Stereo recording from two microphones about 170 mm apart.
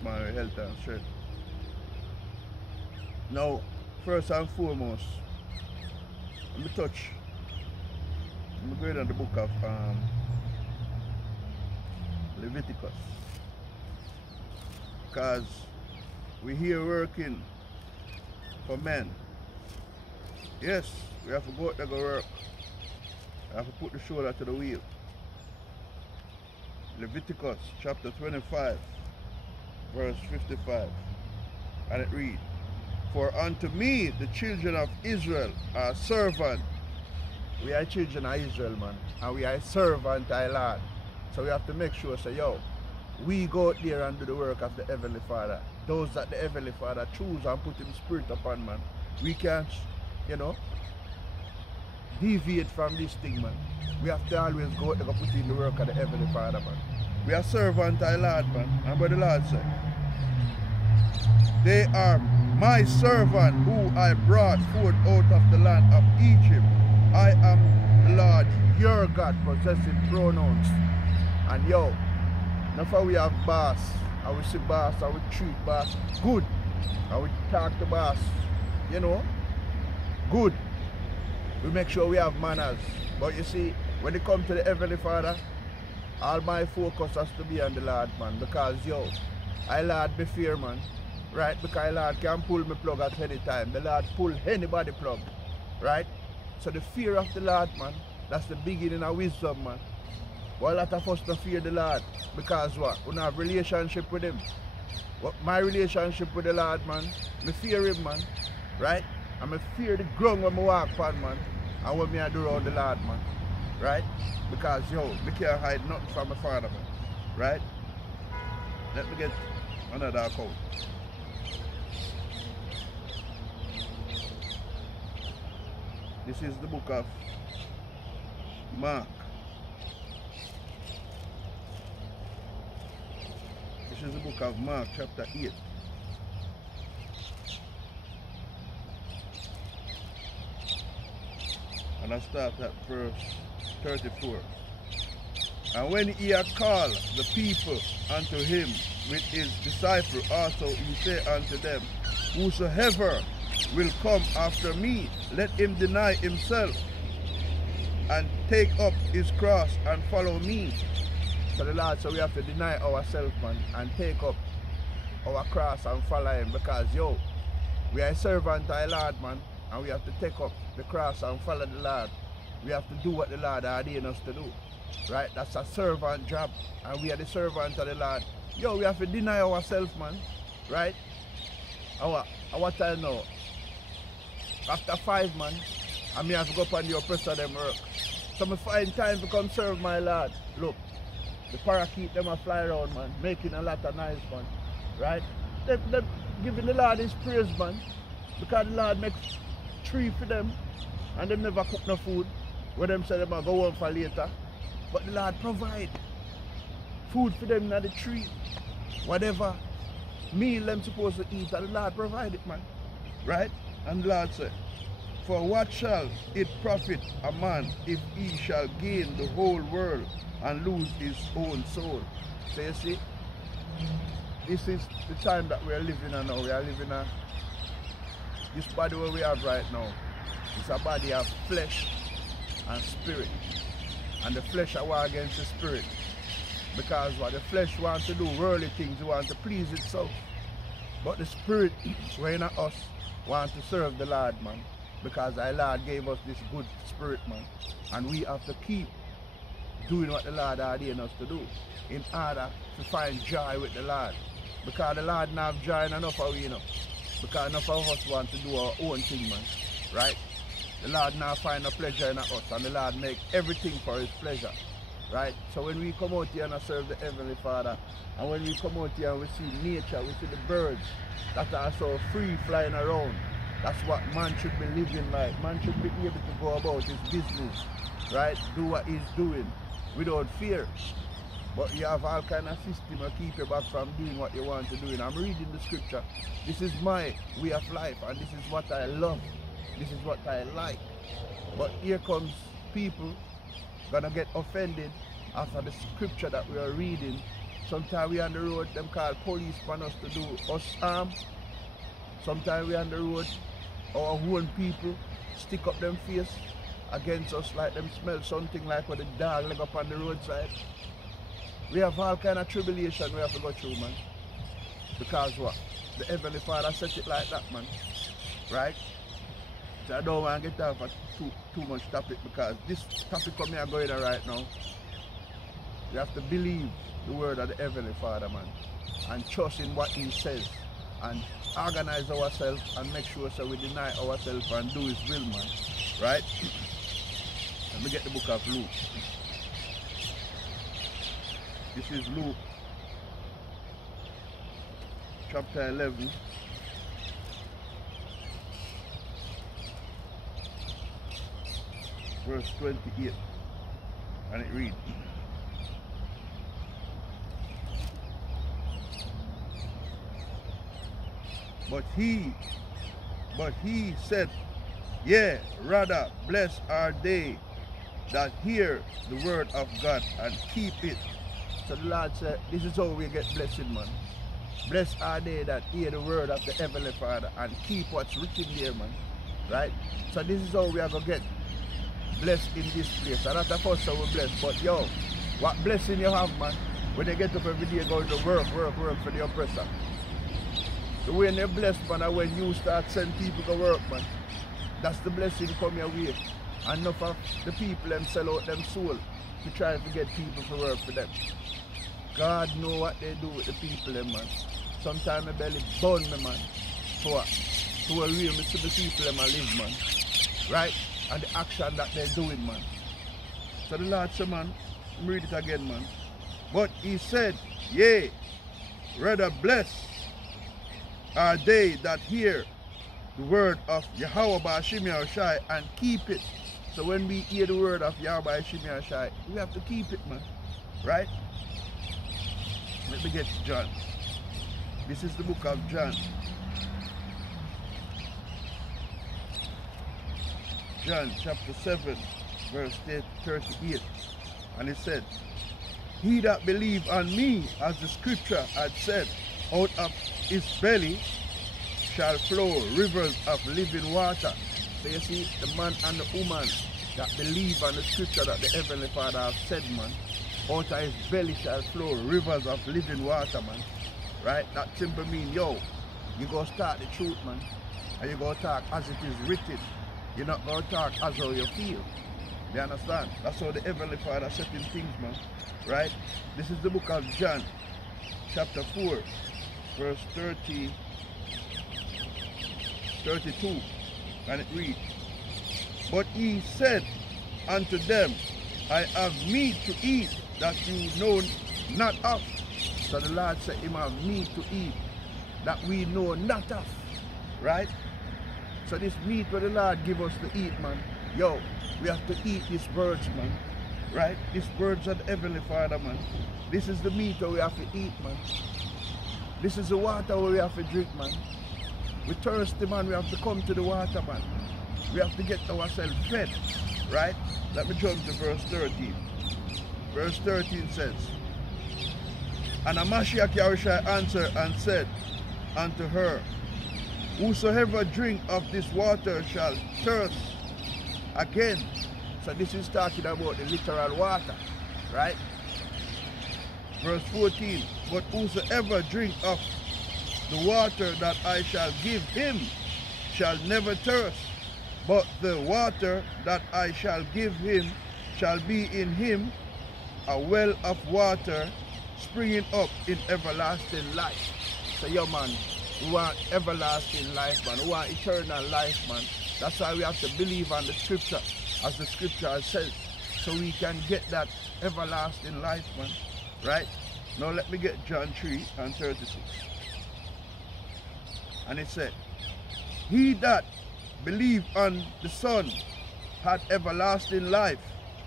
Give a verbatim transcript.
my health and strength. Now, first and foremost, let me touch. I'm going on the book of um, Leviticus. Because we're here working for men. Yes, we have to go out there go work. We have to put the shoulder to the wheel. Leviticus chapter twenty-five, verse fifty-five. And it reads, "For unto me the children of Israel are servant." We are children of Israel, man. And we are servant of our Lord. So we have to make sure, say, yo, we go out there and do the work of the Heavenly Father. Those that the Heavenly Father choose and put His Spirit upon, man. We can't, you know, deviate from this thing, man. We have to always go out there and put in the work of the Heavenly Father, man. We are servant of our Lord, man. And what the Lord said, "They are my servant who I brought forth out of the land of Egypt. I am the Lord your God," possessive pronouns. And yo, now we have boss, and we see boss, and we treat boss good, and we talk to boss, you know, good. We make sure we have manners. But you see, when it comes to the Heavenly Father, all my focus has to be on the Lord, man. Because yo, I Lord be fear, man. Right? Because Lord can pull me plug at any time. The Lord pull anybody plug. Right? So the fear of the Lord, man, that's the beginning of wisdom, man. Well, a lot of us don't fear the Lord. Because what? We don't have a relationship with Him. What my relationship with the Lord, man, I fear Him, man. Right? And I fear the ground when I walk upon, man. And when I do around the Lord, man. Right? Because, yo, I can't hide nothing from my Father, man. Right? Let me get another account. This is the book of Mark. This is the book of Mark, chapter eight. And I start at verse thirty-four. "And when he had called the people unto him with his disciples also, he said unto them, Whosoever will come after me, let him deny himself and take up his cross and follow me." So the Lord, so we have to deny ourselves, man, and take up our cross and follow Him. Because yo, we are a servant of our Lord, man. and we have to take up the cross and follow the Lord. We have to do what the Lord ordained us to do. Right? That's a servant job. And we are the servants of the Lord. Yo, we have to deny ourselves, man. Right? Our, our time now. After five, man, I may have to go up on the oppressor them work. So I find time to come serve my Lord. Look, the parakeet them a fly around, man, making a lot of noise, man. Right? They, they giving the Lord his praise, man. Because the Lord makes tree for them and they never cook no food. Where them say them a go home for later. But the Lord provide food for them in the tree. Whatever meal them supposed to eat, and the Lord provide it, man. Right? And the Lord said, for what shall it profit a man if he shall gain the whole world and lose his own soul? So you see, this is the time that we are living in now. We are living in this body where we have right now. It's a body of flesh and spirit. And the flesh are war against the spirit. Because what the flesh wants to do, worldly things, it wants to please itself. But the spirit, within us, wants to serve the Lord, man. Because our Lord gave us this good spirit, man. And we have to keep doing what the Lord ordained us to do in order to find joy with the Lord. Because the Lord not have joy enough of we, you know. Because enough of us want to do our own thing, man. Right? The Lord now find a pleasure in us, and the Lord make everything for his pleasure. Right? So when we come out here and serve the Heavenly Father, and when we come out here and we see nature, we see the birds that are so free flying around, that's what man should be living like. Man should be able to go about his business, right? Do what he's doing without fear. But you have all kind of system to keep you back from doing what you want to do. And I'm reading the scripture. This is my way of life, and this is what I love. This is what I like. But here comes people gonna get offended after the scripture that we are reading. Sometimes we on the road, them call police for us to do us harm. Sometimes we on the road, our own people stick up them face against us like them smell something like what the dog leg up on the roadside. We have all kind of tribulation we have to go through, man. Because what? The Heavenly Father set it like that, man. Right? So I don't want to get off at too, too much topic because this topic coming here going on right now. You have to believe the word of the Heavenly Father, man. And trust in what He says. And organize ourselves and make sure so we deny ourselves and do His will, man. Right? Let me get the book of Luke. This is Luke chapter eleven. Verse twenty-eight. And it reads, But he, but he said, Yea, rather blessed are they that hear the word of God and keep it. So the Lord said, this is how we get blessed, man. Blessed are they that hear the word of the Heavenly Father and keep what's written there, man. Right? So this is how we are going to get blessed in this place. And not of us so we're blessed, but yo, what blessing you have, man, when you get up every day going to work, work, work for the oppressor. The way you're blessed, man, and when you start sending people to work, man, that's the blessing come your way. And enough of the people them sell out them soul to try to get people to work for them. God know what they do with the people them, man. Sometimes my belly burn me, man, for what? To a real me see the people them live, man. Right? And the action that they're doing, man. So the Lord said, man, let me read it again, man. But He said, Yea, rather blessed are they that hear the word of Yahweh Ba'ashim Yahushai and keep it. So when we hear the word of Yahweh Ba'ashim Yahushai, we have to keep it, man. Right? Let me get to John. This is the book of John. John chapter seven, verse thirty-eight. And it said, He that believe on me, as the scripture had said, out of his belly shall flow rivers of living water. So you see, the man and the woman that believe on the scripture that the Heavenly Father has said, man, out of his belly shall flow rivers of living water, man. Right? That simply means, yo, you go start the truth, man. And you go talk as it is written. You're not going to talk as how you feel. You understand? That's how the Heavenly Father setting things, man. Right? This is the book of John, chapter four, verse thirty, thirty-two. And it reads, But He said unto them, I have meat to eat that you know not of. So the Lord said Him have meat to eat that we know not of. Right? So this meat where the Lord give us to eat, man. Yo, we have to eat these birds, man. Right? These birds of the Heavenly Father, man. This is the meat that we have to eat, man. This is the water where we have to drink, man. We thirsty, man. We have to come to the water, man. We have to get ourselves fed. Right? Let me jump to verse thirteen. Verse thirteen says, And Mashiach Yahushua answered and said unto her, Whosoever drink of this water shall thirst again. So this is talking about the literal water, right? Verse fourteen, But whosoever drink of the water that I shall give him shall never thirst, but the water that I shall give him shall be in him a well of water springing up in everlasting life. So yo, man, we want everlasting life, man. We want eternal life, man. That's why we have to believe on the scripture, as the scripture says, so we can get that everlasting life, man. Right? Now let me get John three and thirty-six. And it said, He that believe on the Son had everlasting life,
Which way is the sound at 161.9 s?
5° left (ahead or behind).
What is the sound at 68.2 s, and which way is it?
Speech, centre (ahead or behind).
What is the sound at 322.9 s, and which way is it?
Speech, 25° left (ahead or behind).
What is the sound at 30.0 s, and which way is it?
Speech, centre (ahead or behind).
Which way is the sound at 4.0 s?
Centre (ahead or behind).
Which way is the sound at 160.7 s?
40° right (ahead or behind).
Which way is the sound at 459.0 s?
5° left (ahead or behind).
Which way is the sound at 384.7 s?
5° left (ahead or behind).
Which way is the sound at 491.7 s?
5° left (ahead or behind).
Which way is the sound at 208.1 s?
55° right (ahead or behind).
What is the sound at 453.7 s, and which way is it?
Speech, centre (ahead or behind).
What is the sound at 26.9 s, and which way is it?
Speech, 5° left (ahead or behind).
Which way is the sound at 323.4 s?
5° left (ahead or behind).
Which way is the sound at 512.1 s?
5° left (ahead or behind).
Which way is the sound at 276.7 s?
40° right (ahead or behind).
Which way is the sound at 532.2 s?
5° left (ahead or behind).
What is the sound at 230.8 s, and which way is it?
Speech, centre (ahead or behind).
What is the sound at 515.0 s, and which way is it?
Speech, 5° left (ahead or behind).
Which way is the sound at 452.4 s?
60° left (ahead or behind).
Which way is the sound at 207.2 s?
Centre (ahead or behind).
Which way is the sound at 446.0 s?
5° left (ahead or behind).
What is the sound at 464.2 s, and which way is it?
Speech, 5° left (ahead or behind).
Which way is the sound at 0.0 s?
Centre (ahead or behind).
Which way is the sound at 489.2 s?
55° left (ahead or behind).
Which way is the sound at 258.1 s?
Centre (ahead or behind).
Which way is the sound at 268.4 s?
45° left (ahead or behind).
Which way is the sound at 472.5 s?
5° left (ahead or behind).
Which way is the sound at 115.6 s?
Centre (ahead or behind).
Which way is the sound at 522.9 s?
Centre (ahead or behind).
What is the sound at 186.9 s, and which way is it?
Speech, 15° left (ahead or behind).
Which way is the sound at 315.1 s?
5° left (ahead or behind).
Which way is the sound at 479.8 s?
10° left (ahead or behind).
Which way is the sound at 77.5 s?
Centre (ahead or behind).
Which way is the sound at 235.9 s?
60° right (ahead or behind).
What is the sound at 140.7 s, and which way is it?
Chicken, 40° right (ahead or behind).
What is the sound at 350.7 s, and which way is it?
Bird, 45° right (ahead or behind).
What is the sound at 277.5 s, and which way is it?
Quack, 40° right (ahead or behind).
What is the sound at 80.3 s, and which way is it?
Speech, 5° left (ahead or behind).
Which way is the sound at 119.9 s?
Centre (ahead or behind).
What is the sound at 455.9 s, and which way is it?
Speech, centre (ahead or behind).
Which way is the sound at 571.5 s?
Centre (ahead or behind).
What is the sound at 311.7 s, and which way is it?
Speech, centre (ahead or behind).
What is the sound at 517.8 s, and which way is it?
Speech, 70° left (ahead or behind).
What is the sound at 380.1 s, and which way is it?
Speech, 5° left (ahead or behind).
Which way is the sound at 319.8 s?
5° left (ahead or behind).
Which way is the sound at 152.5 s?
5° left (ahead or behind).